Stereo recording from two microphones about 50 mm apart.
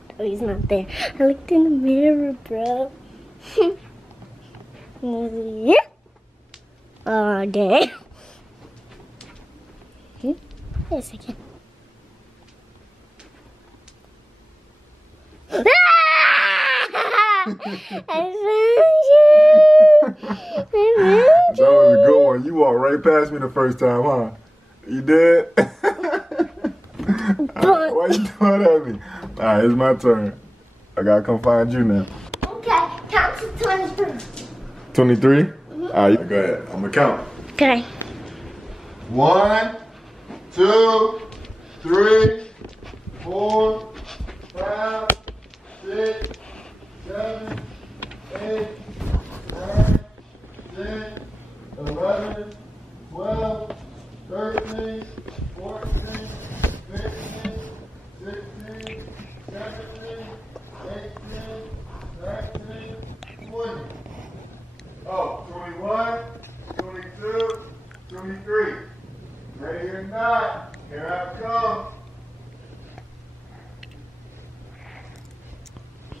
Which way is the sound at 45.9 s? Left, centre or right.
Centre.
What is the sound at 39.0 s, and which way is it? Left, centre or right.
Speech, centre.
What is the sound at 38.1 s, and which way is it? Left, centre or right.
Train, centre.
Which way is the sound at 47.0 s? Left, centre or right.
Centre.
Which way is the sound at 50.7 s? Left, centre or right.
Centre.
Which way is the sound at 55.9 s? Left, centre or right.
Left.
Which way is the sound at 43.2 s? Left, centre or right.
Centre.